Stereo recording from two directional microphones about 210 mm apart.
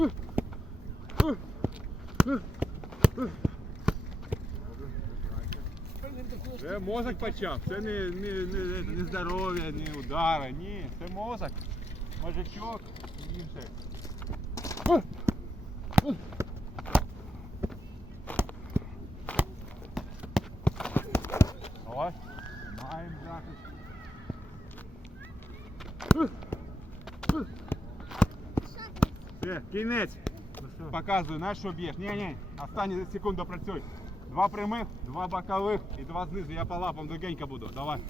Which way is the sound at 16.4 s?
15° right (ahead or behind).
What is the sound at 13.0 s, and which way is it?
Vehicle, 20° left (ahead or behind).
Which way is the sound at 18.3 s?
10° left (ahead or behind).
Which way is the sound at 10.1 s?
5° left (ahead or behind).